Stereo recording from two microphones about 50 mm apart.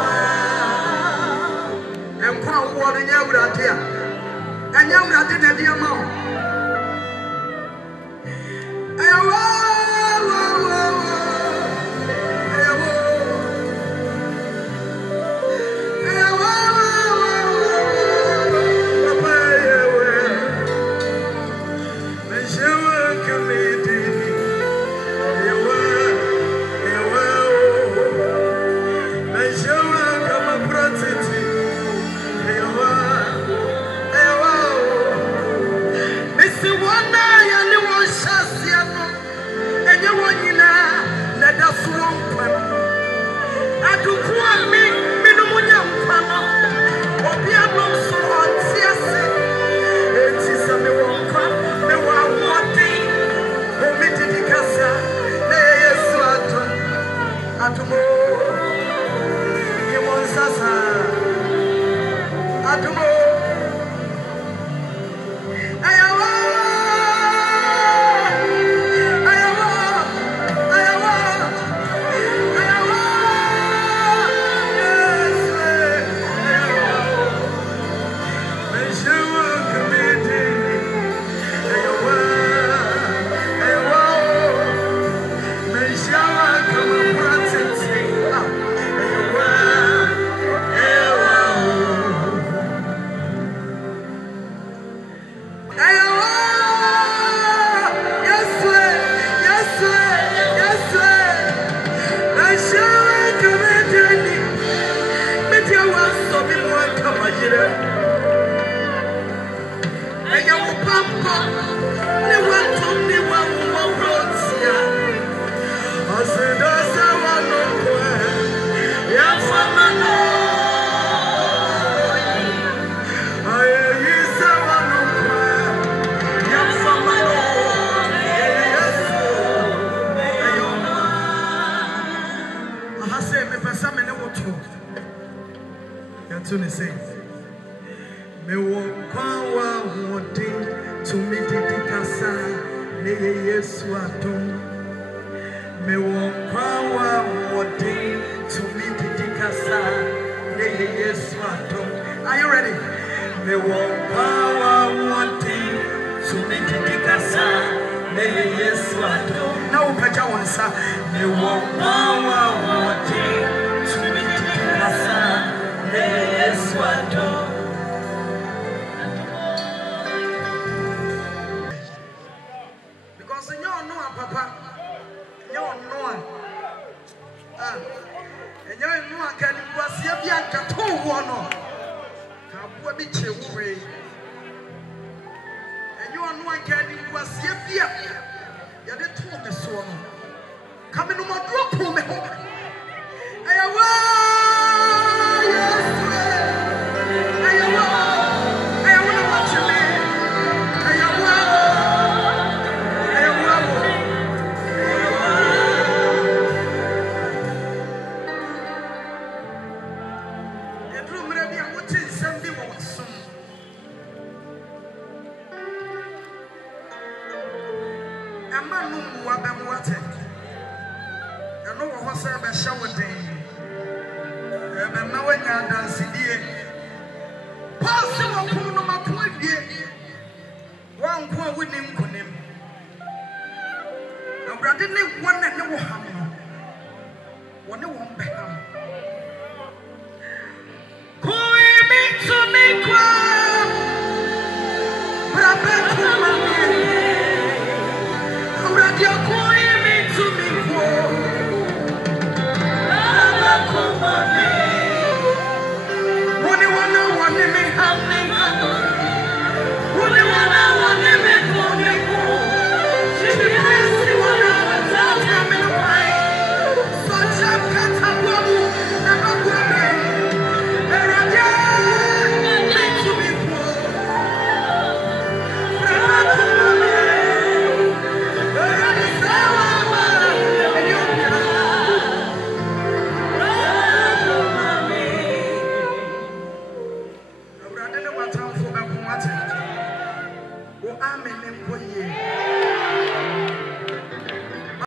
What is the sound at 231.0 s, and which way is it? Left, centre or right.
Heart sounds, centre.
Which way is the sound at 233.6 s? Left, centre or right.
Centre.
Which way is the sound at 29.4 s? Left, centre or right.
Centre.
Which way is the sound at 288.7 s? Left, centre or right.
Centre.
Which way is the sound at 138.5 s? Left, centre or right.
Centre.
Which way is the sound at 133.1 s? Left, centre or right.
Centre.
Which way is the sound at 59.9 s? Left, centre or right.
Centre.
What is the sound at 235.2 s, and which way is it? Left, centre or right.
A man's voice, centre.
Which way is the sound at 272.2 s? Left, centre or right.
Centre.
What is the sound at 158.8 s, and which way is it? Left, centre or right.
Speech, centre.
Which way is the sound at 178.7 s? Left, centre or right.
Centre.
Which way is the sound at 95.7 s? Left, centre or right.
Centre.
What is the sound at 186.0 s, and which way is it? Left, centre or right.
Speech, centre.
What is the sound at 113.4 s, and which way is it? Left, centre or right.
Music, centre.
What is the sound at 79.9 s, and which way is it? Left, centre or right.
Music, centre.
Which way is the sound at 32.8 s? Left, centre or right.
Centre.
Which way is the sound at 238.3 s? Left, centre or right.
Centre.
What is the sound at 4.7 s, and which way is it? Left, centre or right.
Speech, centre.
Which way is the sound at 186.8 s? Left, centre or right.
Centre.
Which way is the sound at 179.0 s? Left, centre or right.
Centre.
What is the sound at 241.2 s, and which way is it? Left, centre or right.
Music, centre.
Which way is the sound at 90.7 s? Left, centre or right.
Centre.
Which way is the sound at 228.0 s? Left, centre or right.
Centre.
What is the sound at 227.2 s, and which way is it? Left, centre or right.
Music, centre.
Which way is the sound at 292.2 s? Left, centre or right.
Centre.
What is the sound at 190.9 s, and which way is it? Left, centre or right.
Music, centre.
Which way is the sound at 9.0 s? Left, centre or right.
Centre.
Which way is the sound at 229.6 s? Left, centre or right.
Centre.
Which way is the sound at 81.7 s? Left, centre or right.
Centre.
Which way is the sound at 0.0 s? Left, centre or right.
Centre.